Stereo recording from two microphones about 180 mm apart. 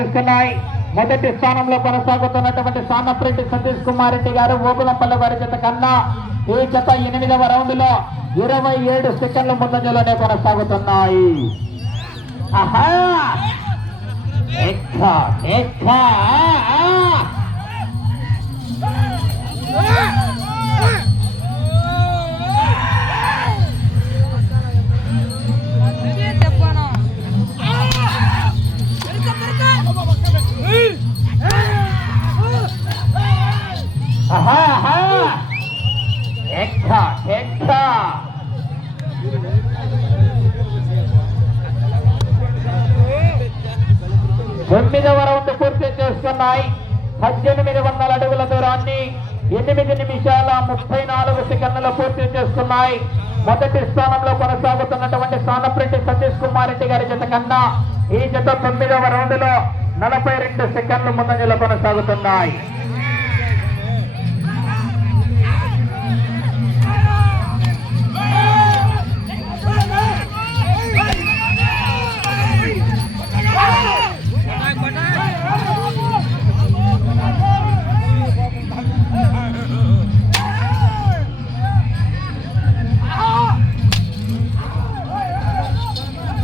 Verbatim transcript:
మొదటి స్థానంలో కొనసాగుతున్నటువంటి సానప్రెడ్డి సతీష్ కుమార్ రెడ్డి గారు ఓగులంపల్లి వారి జత కన్నా ఈ జత ఎనిమిదవ రౌండ్ లో ఇరవై ఏడు సెకండ్ల ముందంజలోనే కొనసాగుతున్నాయి. ఆహా తొమ్మిదవ రౌండ్ పూర్తి చేస్తున్నాయి. పద్దెనిమిది వందల అడుగుల దూరాన్ని ఎనిమిది నిమిషాల ముప్పై నాలుగు సెకండ్లలో పూర్తి చేస్తున్నాయి. మొదటి స్థానంలో కొనసాగుతున్నటువంటి సానప్రెడ్డి సతీష్ కుమార్ రెడ్డి గారి జత కన్నా ఈ జత తొమ్మిదవ రౌండ్ లో నలభై రెండు సెకండ్లు ముందంజలో కొనసాగుతున్నాయి.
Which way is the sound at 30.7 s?
60° right (ahead or behind).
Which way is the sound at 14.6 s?
15° left (ahead or behind).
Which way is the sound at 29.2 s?
55° right (ahead or behind).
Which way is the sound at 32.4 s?
60° right (ahead or behind).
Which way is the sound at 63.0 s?
90° left.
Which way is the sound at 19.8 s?
5° right (ahead or behind).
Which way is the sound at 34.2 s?
20° left (ahead or behind).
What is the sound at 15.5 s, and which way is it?
Speech, 35° left (ahead or behind).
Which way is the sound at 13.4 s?
35° left (ahead or behind).